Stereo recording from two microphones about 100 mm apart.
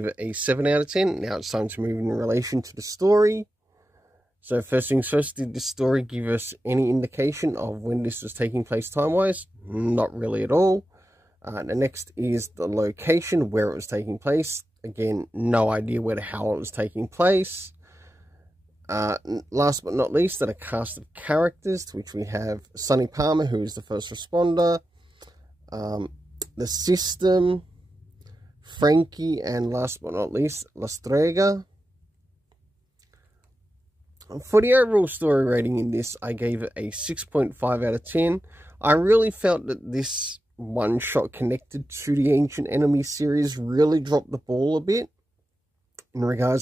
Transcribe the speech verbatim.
A seven out of ten. Now it's time to move in relation to the story. So first things first, did this story give us any indication of when this was taking place time-wise? Not really at all. Uh, the next is the location where it was taking place. Again, no idea where the hell it was taking place. Uh, last but not least, are the cast of characters, to which we have Sonny Palmer, who is the first responder, um, the System, Frankie, and last but not least, La Strega. For the overall story rating in this, I gave it a six point five out of ten. I really felt that this one shot connected to the Ancient Enemy series really dropped the ball a bit in regards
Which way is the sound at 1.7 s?
20° right (ahead or behind).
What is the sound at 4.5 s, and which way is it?
Speech, 20° right (ahead or behind).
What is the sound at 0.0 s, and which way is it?
Speech, 15° right (ahead or behind).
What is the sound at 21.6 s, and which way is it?
Speech, 35° right (ahead or behind).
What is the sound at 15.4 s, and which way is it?
Speech, 15° right (ahead or behind).